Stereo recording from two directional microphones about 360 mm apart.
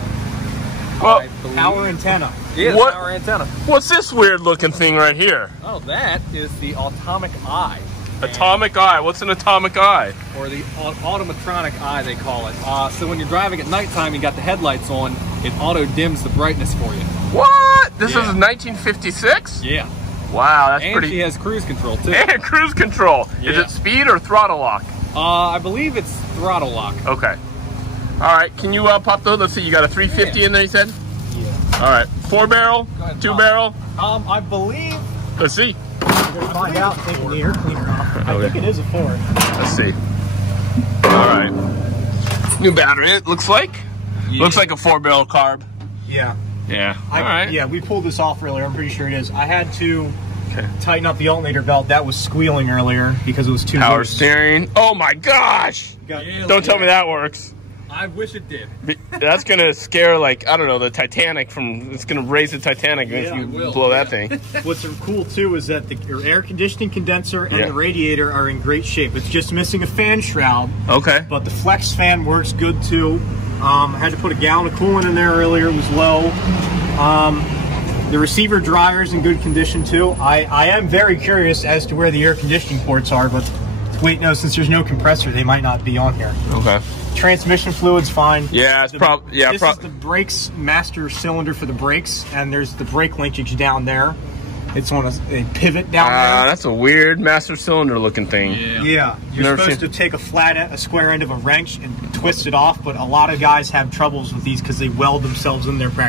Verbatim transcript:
Oh, power antenna. Yeah, what, power antenna. What's this weird looking thing right here? Oh, that is the atomic eye. Atomic eye. What's an atomic eye? Or the automatronic eye, they call it. Uh, so when you're driving at nighttime, you got the headlights on, it auto dims the brightness for you. What? This yeah. is nineteen fifty-six? Yeah. Wow, that's and pretty. And she has cruise control too. And cruise control. Yeah. Is it speed or throttle lock? Uh, I believe it's throttle lock. Okay. All right. Can you uh, pop those? Let's see. You got a three fifty yeah. in there, you said? Yeah. All right. Four barrel? Ahead, two pop. barrel? Um, I believe. Let's see. We're going to find out taking the air cleaner off. I okay. think it is a Ford. Let's see. All right. New battery, it looks like. Yeah. Looks like a four barrel carb. Yeah. Yeah. I, All right. Yeah, we pulled this off earlier. I'm pretty sure it is. I had to okay. tighten up the alternator belt. That was squealing earlier because it was too Power loose. steering. Oh my gosh. Got, yeah, Don't tell me that works. I wish it did. That's going to scare, like, I don't know, the Titanic from, it's going to raise the Titanic yeah, if you blow that yeah. thing. What's cool, too, is that the air conditioning condenser and yeah. the radiator are in great shape. It's just missing a fan shroud. Okay. But the flex fan works good, too. Um, I had to put a gallon of coolant in there earlier. It was low. Um, the receiver dryer is in good condition, too. I, I am very curious as to where the air conditioning ports are, but wait, no, since there's no compressor, they might not be on here. Okay. Transmission fluid's fine. Yeah, it's probably yeah. This pro is the brakes master cylinder for the brakes, and there's the brake linkage down there. It's on a, a pivot down uh, there. That's a weird master cylinder looking thing. Yeah, yeah. You're Never supposed seen... to take a flat, a square end of a wrench and twist it off, but a lot of guys have troubles with these because they weld themselves in their practice.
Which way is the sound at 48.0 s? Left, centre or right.
Left.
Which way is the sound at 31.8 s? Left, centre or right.
Centre.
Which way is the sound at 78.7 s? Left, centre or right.
Centre.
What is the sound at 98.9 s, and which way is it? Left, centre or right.
Speech, left.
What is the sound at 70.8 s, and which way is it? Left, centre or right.
Speech, centre.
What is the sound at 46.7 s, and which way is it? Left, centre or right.
Speech, centre.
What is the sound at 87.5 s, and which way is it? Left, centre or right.
Speech, centre.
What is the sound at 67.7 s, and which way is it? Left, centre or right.
Speech, centre.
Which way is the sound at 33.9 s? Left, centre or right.
Centre.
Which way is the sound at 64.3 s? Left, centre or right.
Left.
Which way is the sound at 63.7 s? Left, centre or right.
Centre.